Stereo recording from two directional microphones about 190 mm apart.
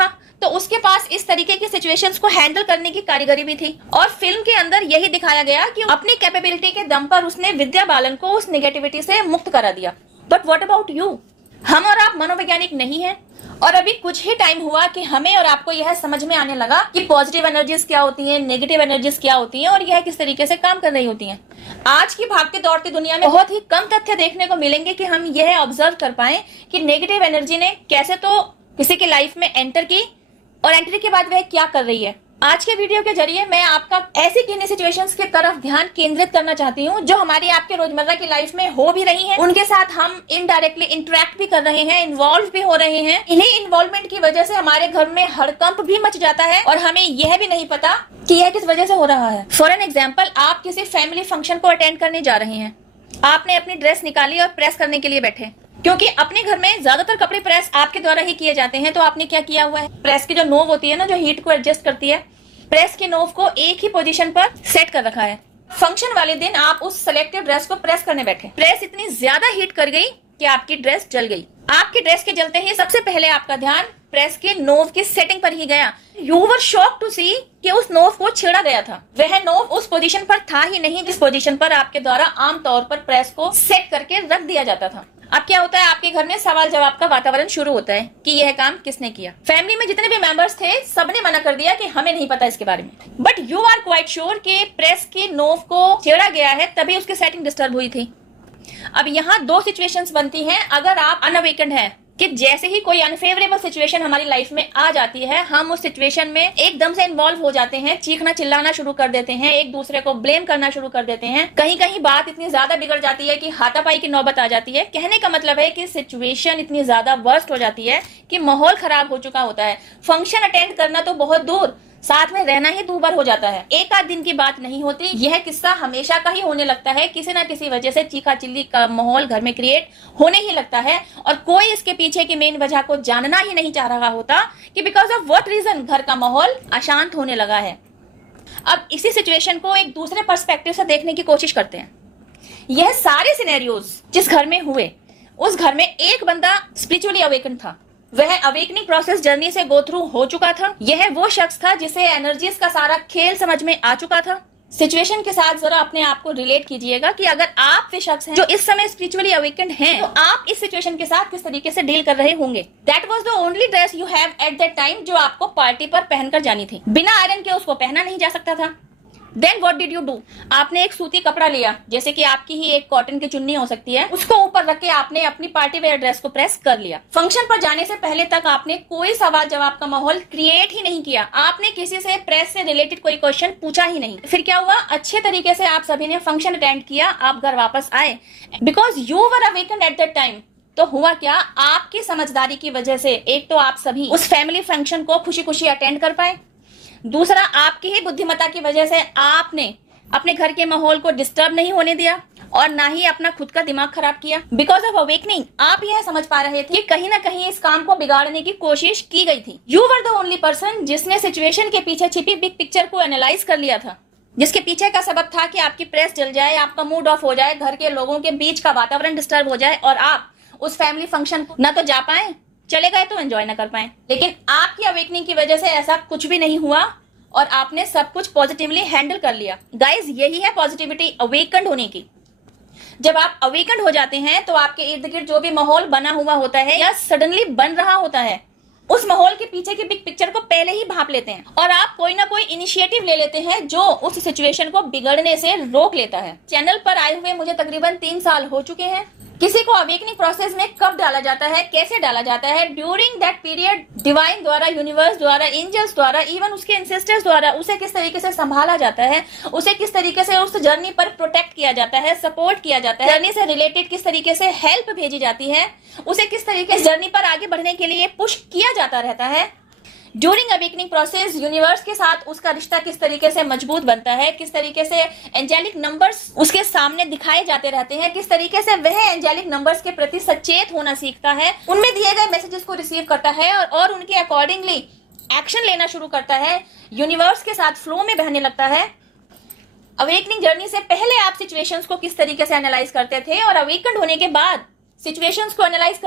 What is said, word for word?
तो उसके पास इस तरीके की सिचुएशंस को हैंडल करने की कारीगरी भी थी। और फिल्म के अंदर यही दिखाया गया कि अपनी कैपेबिलिटी के दम पर उसने विद्या बालन को उस नेगेटिविटी से मुक्त करा दिया। But what about you? हम और आप मनोवैज्ञानिक नहीं हैं, और अभी कुछ ही टाइम हुआ कि हमें और आपको यह समझ में आने लगा कि पॉजिटिव एनर्जीज क्या होती हैं, नेगेटिव एनर्जीज क्या होती हैं और यह किस तरीके से काम कर रही होती हैं। आज की भागती दौड़ती दुनिया में बहुत ही कम तथ्य देखने को मिलेंगे कि हम यह ऑब्जर्व कर पाए कि नेगेटिव एनर्जी ने कैसे तो किसी की लाइफ में एंटर की और एंट्री के बाद वह क्या कर रही है। आज के वीडियो के जरिए मैं आपका ऐसी किन्हीं सिचुएशंस की तरफ ध्यान केंद्रित करना चाहती हूँ जो हमारी आपके रोजमर्रा की लाइफ में हो भी रही हैं, उनके साथ हम इनडायरेक्टली इंटरेक्ट भी कर रहे हैं, इन्वॉल्व भी हो रहे हैं। इन्हीं इन्वॉल्वमेंट की वजह से हमारे घर में हड़कंप भी मच जाता है और हमें यह भी नहीं पता कि यह किस वजह से हो रहा है। फॉर एन एग्जाम्पल, आप किसी फैमिली फंक्शन को अटेंड करने जा रहे हैं, आपने अपनी ड्रेस निकाली और प्रेस करने के लिए बैठे। क्योंकि अपने घर में ज्यादातर कपड़े प्रेस आपके द्वारा ही किए जाते हैं, तो आपने क्या किया हुआ है, प्रेस की जो नोब होती है ना, जो हीट को एडजस्ट करती है, प्रेस की नोब को एक ही पोजीशन पर सेट कर रखा है। फंक्शन वाले दिन आप उस सेलेक्टिव ड्रेस को प्रेस करने बैठे। प्रेस इतनी ज्यादा हीट कर गई कि आपकी ड्रेस जल गई। आपकी ड्रेस के जलते ही सबसे पहले आपका ध्यान प्रेस के नोब की सेटिंग पर ही गया। यू वर शॉक टू सी कि उस नोब को छेड़ा गया था। वह नोब उस पोजीशन पर था ही नहीं जिस पोजीशन पर आपके द्वारा आमतौर पर प्रेस को सेट करके रख दिया जाता था। अब क्या होता है, आपके घर में सवाल जवाब का वातावरण शुरू होता है कि यह काम किसने किया। फैमिली में जितने भी मेंबर्स थे सबने मना कर दिया कि हमें नहीं पता इसके बारे में। But you are quite sure कि प्रेस की नोब को छेड़ा गया है, तभी उसकी सेटिंग डिस्टर्ब हुई थी। अब यहाँ दो सिचुएशंस बनती हैं अगर आप अनअवेकन्ड हैं कि जैसे ही कोई अनफेवरेबल सिचुएशन हमारी लाइफ में आ जाती है, हम उस सिचुएशन में एकदम से इन्वॉल्व हो जाते हैं, चीखना चिल्लाना शुरू कर देते हैं, एक दूसरे को ब्लेम करना शुरू कर देते हैं। कहीं कहीं बात इतनी ज्यादा बिगड़ जाती है कि हाथापाई की नौबत आ जाती है। कहने का मतलब है कि सिचुएशन इतनी ज्यादा वर्स्ट हो जाती है कि माहौल खराब हो चुका होता है। फंक्शन अटेंड करना तो बहुत दूर, साथ में रहना ही दूभर हो जाता है। एक आध दिन की बात नहीं होती, यह किस्सा हमेशा का ही होने लगता है। किसी न किसी वजह से चीखा चिल्ली का माहौल घर में क्रिएट होने ही लगता है और कोई इसके पीछे की मेन वजह को जानना ही नहीं चाह रहा होता कि बिकॉज ऑफ व्हाट रीजन घर का माहौल अशांत होने लगा है। अब इसी सिचुएशन को एक दूसरे पर्सपेक्टिव से देखने की कोशिश करते हैं। यह सारे सिनेरियोज जिस घर में हुए, उस घर में एक बंदा स्पिरिचुअली अवेकन था। वह अवेकनिंग प्रोसेस जर्नी से गो थ्रू हो चुका था। यह वो शख्स था जिसे एनर्जीज का सारा खेल समझ में आ चुका था। सिचुएशन के साथ जरा अपने आप को रिलेट कीजिएगा कि अगर आप वे शख्स हैं जो इस समय स्पिरिचुअली अवेकन्ड हैं, तो आप इस सिचुएशन के साथ किस तरीके से डील कर रहे होंगे। That was the only dress you have at that time जो आपको पार्टी पर पहनकर जानी थी। बिना आयरन के उसको पहना नहीं जा सकता था। Then what did you do? आपने एक सूती कपड़ा लिया, जैसे कि आपकी ही एक कॉटन की चुन्नी हो सकती है, उसको ऊपर रख के आपने अपनी पार्टी वेयर ड्रेस को प्रेस कर लिया। फंक्शन पर जाने से पहले तक आपने कोई सवाल जवाब का माहौल क्रिएट ही नहीं किया। आपने किसी से प्रेस से रिलेटेड कोई क्वेश्चन पूछा ही नहीं। फिर क्या हुआ? अच्छे तरीके से आप सभी ने फंक्शन अटेंड किया, आप घर वापस आए because you were awakened at that time. तो हुआ क्या, आपकी समझदारी की वजह से एक तो आप सभी उस फैमिली फंक्शन को खुशी खुशी अटेंड कर पाए, दूसरा आपकी ही बुद्धिमत्ता की वजह से आपने अपने घर के माहौल को डिस्टर्ब नहीं होने दिया और ना ही अपना खुद का दिमाग खराब किया। बिकॉज ऑफ अवेकनिंग आप यह समझ पा रहे थे कि कहीं ना कहीं इस काम को बिगाड़ने की कोशिश की गई थी। You were the only person जिसने सिचुएशन के पीछे छिपी बिग पिक्चर को एनालाइज कर लिया था, जिसके पीछे का सबब था कि आपकी प्रेस जल जाए, आपका मूड ऑफ हो जाए, घर के लोगों के बीच का वातावरण डिस्टर्ब हो जाए और आप उस फैमिली फंक्शन न तो जा पाए, चले गए तो एंजॉय न कर पाए। लेकिन आपकी अवेकनिंग की वजह से ऐसा कुछ भी नहीं हुआ और आपने सब कुछ पॉजिटिवली हैंडल कर लिया। गाइज, यही है पॉजिटिविटी अवेकन्ड होने की। जब आप अवेकन्ड हो जाते हैं तो आपके इर्द गिर्द जो भी माहौल बना हुआ होता है या सडनली बन रहा होता है, उस माहौल के पीछे की बिग पिक्चर को पहले ही भांप लेते हैं और आप कोई ना कोई इनिशिएटिव ले लेते हैं जो उस सिचुएशन को बिगड़ने से रोक लेता है। चैनल पर आए हुए मुझे तकरीबन तीन साल हो चुके हैं। किसी को अवेकनिंग प्रोसेस में कब डाला जाता है, कैसे डाला जाता है, ड्यूरिंग दैट पीरियड डिवाइन द्वारा, यूनिवर्स द्वारा, एंजल्स द्वारा, इवन उसके एंसेस्टर्स द्वारा उसे किस तरीके से संभाला जाता है, उसे किस तरीके से उस जर्नी पर प्रोटेक्ट किया जाता है, सपोर्ट किया जाता है, जर्नी से रिलेटेड किस तरीके से हेल्प भेजी जाती है, उसे किस तरीके से जर्नी पर आगे बढ़ने के लिए पुश किया जाता रहता है। ड्यूरिंग अवेकनिंग प्रोसेस यूनिवर्स के साथ उसका रिश्ता किस तरीके से मजबूत बनता है, किस तरीके से एंजेलिक नंबर्स उसके सामने दिखाए जाते रहते हैं, किस तरीके से वह एंजेलिक नंबर्स के प्रति सचेत होना सीखता है, उनमें दिए गए मैसेजेस को रिसीव करता है और, और उनके अकॉर्डिंगली एक्शन लेना शुरू करता है, यूनिवर्स के साथ फ्लो में बहने लगता है। अवेकनिंग जर्नी से पहले आप सिचुएशंस को किस तरीके से एनालाइज करते थे और अवेकन्ड होने के बाद सिचुएशंस को एनालाइज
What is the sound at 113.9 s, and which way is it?
A woman's voice, 20° left (ahead or behind).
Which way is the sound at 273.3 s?
20° left (ahead or behind).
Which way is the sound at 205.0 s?
30° left (ahead or behind).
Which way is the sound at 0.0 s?
20° left (ahead or behind).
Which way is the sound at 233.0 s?
20° left (ahead or behind).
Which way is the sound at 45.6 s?
20° left (ahead or behind).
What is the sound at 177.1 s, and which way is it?
A woman's voice, 15° left (ahead or behind).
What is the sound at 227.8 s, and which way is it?
A woman's voice, 20° left (ahead or behind).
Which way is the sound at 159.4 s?
25° left (ahead or behind).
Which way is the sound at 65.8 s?
10° left (ahead or behind).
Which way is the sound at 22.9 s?
20° left (ahead or behind).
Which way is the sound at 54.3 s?
25° left (ahead or behind).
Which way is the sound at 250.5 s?
15° left (ahead or behind).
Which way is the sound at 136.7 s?
15° left (ahead or behind).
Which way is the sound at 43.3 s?
15° left (ahead or behind).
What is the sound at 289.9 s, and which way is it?
A woman's voice, 15° left (ahead or behind).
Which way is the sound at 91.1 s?
15° left (ahead or behind).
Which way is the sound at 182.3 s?
20° left (ahead or behind).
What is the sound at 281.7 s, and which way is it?
A woman's voice, 10° left (ahead or behind).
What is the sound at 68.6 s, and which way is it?
A woman's voice, 20° left (ahead or behind).